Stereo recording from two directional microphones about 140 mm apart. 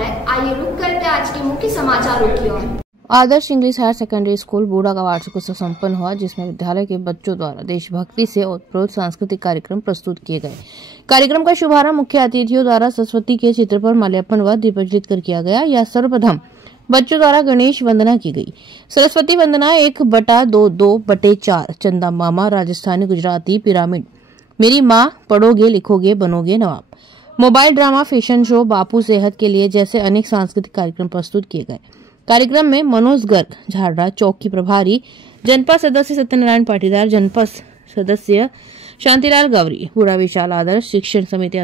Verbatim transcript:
आइए रुक करते आज के मुख्य समाचारों की ओर। आदर्श इंग्लिश हायर सेकेंडरी स्कूल बूढ़ा का वार्षिक उत्सव संपन्न हुआ, जिसमें विद्यालय के बच्चों द्वारा देशभक्ति से ओतप्रोत सांस्कृतिक कार्यक्रम प्रस्तुत किए गए। कार्यक्रम का शुभारंभ मुख्य अतिथियों द्वारा सरस्वती के चित्र पर माल्यार्पण व दीप प्रज्वलित कर किया गया। यह सर्वप्रथम बच्चों द्वारा गणेश वंदना की गई। सरस्वती वंदना एक बटा दो दो बटे चार चंदा मामा, राजस्थानी, गुजराती, पिरामिड, मेरी माँ, पढ़ोगे लिखोगे बनोगे नवाब, मोबाइल ड्रामा, फैशन शो, बापू सेहत के लिए जैसे अनेक सांस्कृतिक कार्यक्रम प्रस्तुत किए गए। कार्यक्रम में मनोज गर्ग झाड़रा चौक की प्रभारी, जनपद सदस्य सत्यनारायण पाटीदार, जनपद सदस्य शांतिलाल गवरी, बूढ़ा विशाल आदर्श शिक्षण समिति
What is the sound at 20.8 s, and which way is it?
A woman's voice, 25° right (ahead or behind).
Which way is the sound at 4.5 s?
15° right (ahead or behind).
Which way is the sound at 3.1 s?
25° right (ahead or behind).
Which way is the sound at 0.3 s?
Centre (ahead or behind).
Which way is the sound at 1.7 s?
Centre (ahead or behind).